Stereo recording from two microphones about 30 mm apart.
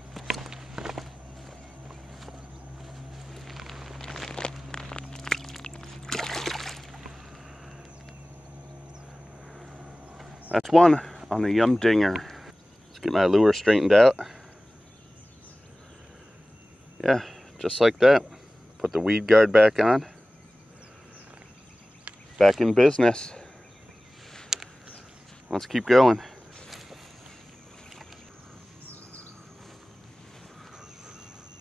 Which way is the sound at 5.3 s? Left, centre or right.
Centre.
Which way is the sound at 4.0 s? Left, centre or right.
Centre.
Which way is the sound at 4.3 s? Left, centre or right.
Left.